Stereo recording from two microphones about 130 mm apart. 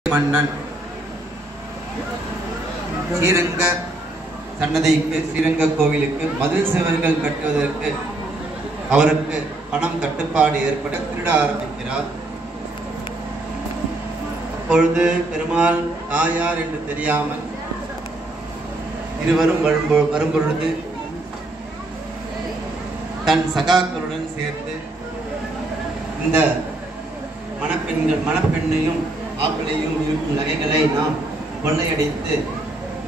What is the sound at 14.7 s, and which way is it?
Speech, 5° right (ahead or behind).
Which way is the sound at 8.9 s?
5° right (ahead or behind).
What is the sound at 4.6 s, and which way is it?
Speech, 5° right (ahead or behind).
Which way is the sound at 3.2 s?
20° right (ahead or behind).